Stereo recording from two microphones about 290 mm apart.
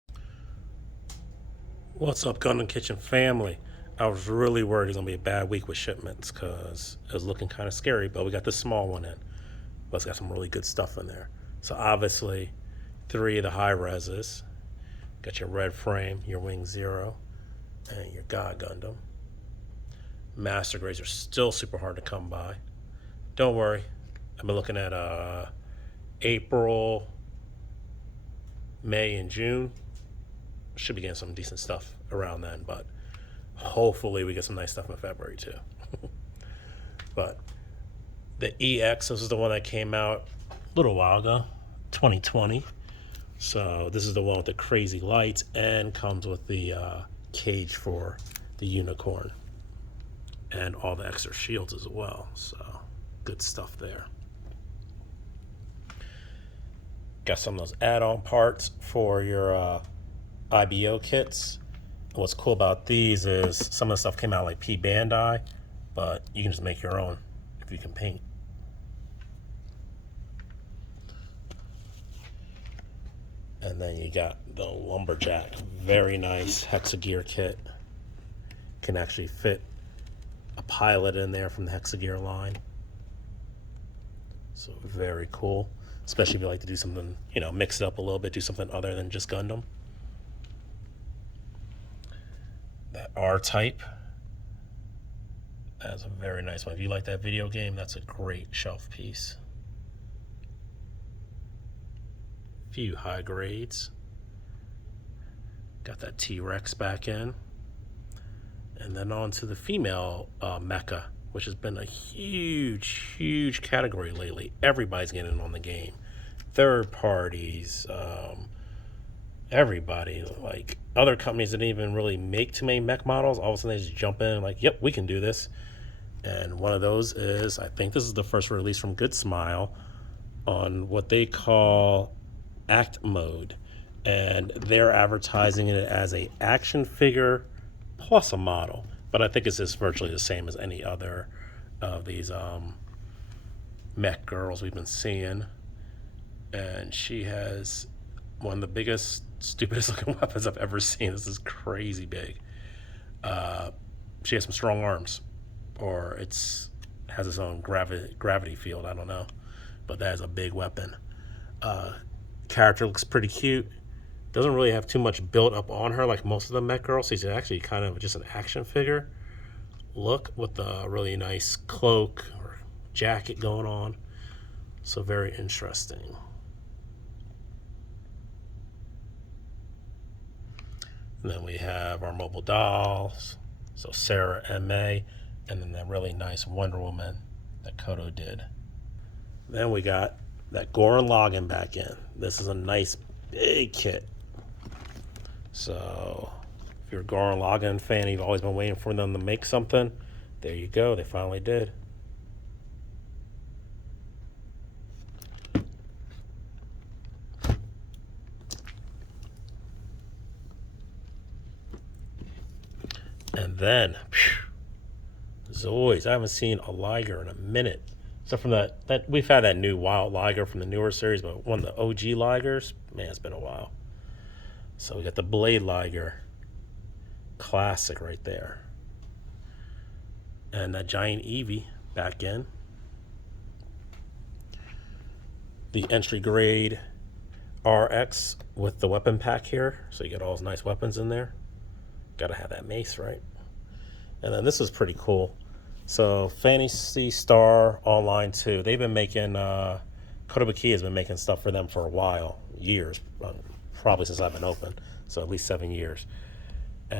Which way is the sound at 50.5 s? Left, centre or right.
Centre.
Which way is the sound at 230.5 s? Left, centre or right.
Centre.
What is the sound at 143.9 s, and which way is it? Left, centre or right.
A man's voice, centre.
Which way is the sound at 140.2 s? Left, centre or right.
Centre.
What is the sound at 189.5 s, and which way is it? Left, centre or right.
Speech, centre.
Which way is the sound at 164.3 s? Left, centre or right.
Centre.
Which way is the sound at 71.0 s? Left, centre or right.
Centre.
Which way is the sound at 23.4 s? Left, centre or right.
Centre.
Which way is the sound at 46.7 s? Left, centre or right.
Centre.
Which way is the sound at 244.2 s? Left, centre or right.
Centre.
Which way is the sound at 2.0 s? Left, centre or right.
Centre.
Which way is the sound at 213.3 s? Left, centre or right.
Centre.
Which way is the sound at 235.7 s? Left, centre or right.
Centre.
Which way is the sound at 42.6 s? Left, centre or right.
Centre.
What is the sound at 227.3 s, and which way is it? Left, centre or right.
Speech, centre.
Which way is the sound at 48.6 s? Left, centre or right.
Centre.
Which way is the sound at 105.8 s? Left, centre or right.
Centre.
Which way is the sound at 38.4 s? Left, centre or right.
Centre.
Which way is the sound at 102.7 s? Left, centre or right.
Centre.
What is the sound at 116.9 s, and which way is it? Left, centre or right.
Speech, centre.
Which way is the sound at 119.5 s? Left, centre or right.
Centre.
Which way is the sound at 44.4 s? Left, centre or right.
Left.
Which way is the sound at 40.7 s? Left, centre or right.
Left.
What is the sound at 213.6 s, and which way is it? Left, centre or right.
A man's voice, centre.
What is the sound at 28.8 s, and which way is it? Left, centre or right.
Speech, centre.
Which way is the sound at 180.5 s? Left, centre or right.
Centre.